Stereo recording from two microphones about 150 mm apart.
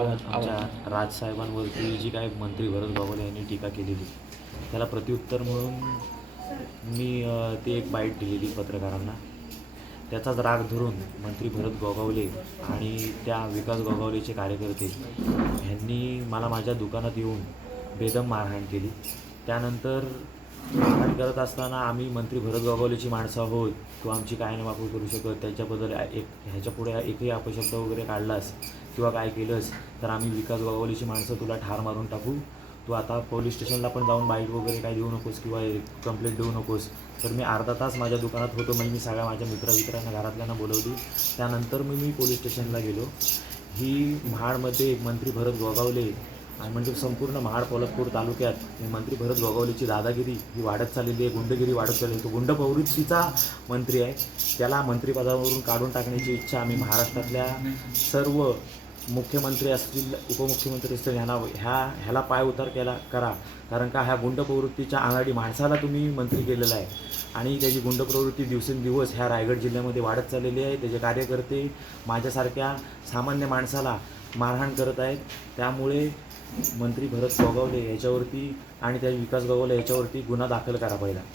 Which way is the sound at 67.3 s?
25° left (ahead or behind).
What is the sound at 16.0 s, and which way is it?
Speech, 5° left (ahead or behind).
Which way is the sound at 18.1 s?
5° left (ahead or behind).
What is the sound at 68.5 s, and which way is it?
Speech, 25° left (ahead or behind).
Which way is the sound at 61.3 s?
25° left (ahead or behind).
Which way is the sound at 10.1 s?
5° left (ahead or behind).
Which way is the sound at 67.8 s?
10° left (ahead or behind).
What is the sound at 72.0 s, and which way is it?
Speech, 20° left (ahead or behind).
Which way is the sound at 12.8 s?
5° left (ahead or behind).